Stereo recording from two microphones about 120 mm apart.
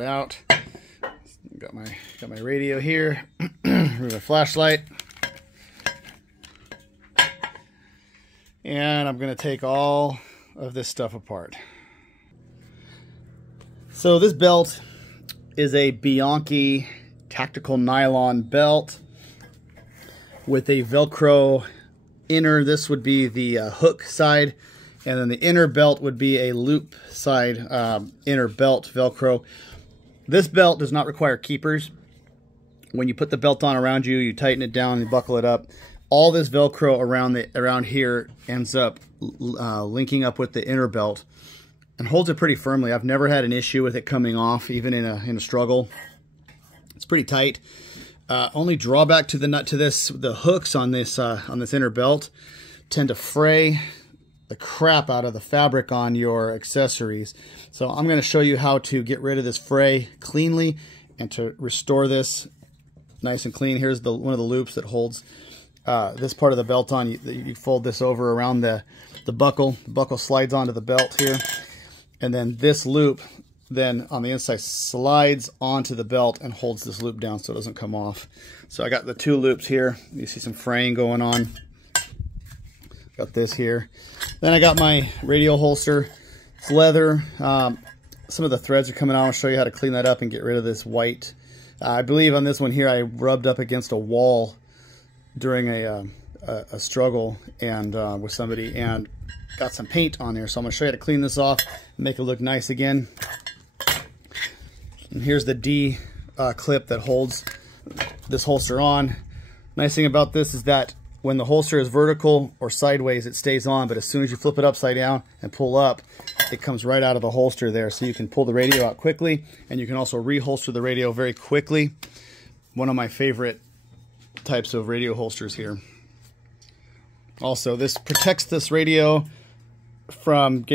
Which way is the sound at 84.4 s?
50° left (ahead or behind).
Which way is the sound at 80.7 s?
Centre (ahead or behind).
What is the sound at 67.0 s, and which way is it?
Speech, 30° left (ahead or behind).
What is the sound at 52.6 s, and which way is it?
Speech, 40° left (ahead or behind).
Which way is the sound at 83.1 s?
25° left (ahead or behind).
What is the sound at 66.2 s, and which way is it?
Speech, 35° left (ahead or behind).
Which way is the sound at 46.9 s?
45° left (ahead or behind).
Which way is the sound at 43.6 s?
20° left (ahead or behind).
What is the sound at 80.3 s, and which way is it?
Speech, 20° right (ahead or behind).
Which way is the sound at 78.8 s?
Centre (ahead or behind).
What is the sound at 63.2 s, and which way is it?
Speech, 45° left (ahead or behind).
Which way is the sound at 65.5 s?
35° left (ahead or behind).